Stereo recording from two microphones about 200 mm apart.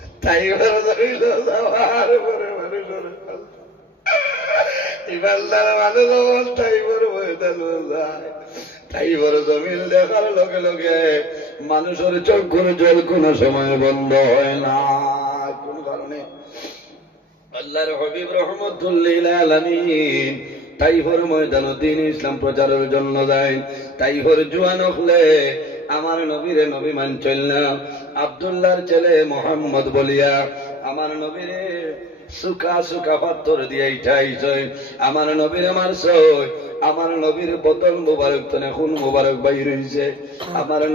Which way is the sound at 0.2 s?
50° left (ahead or behind).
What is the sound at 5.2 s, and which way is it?
A man's voice, 50° left (ahead or behind).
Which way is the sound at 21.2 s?
50° left (ahead or behind).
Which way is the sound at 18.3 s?
50° left (ahead or behind).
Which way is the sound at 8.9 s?
50° left (ahead or behind).